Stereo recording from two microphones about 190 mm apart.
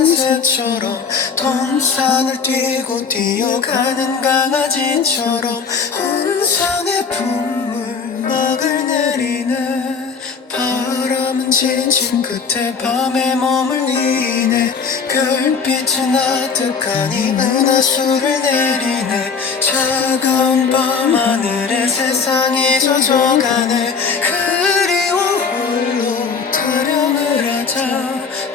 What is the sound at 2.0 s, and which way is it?
Music, 10° left (ahead or behind).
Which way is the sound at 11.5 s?
50° left (ahead or behind).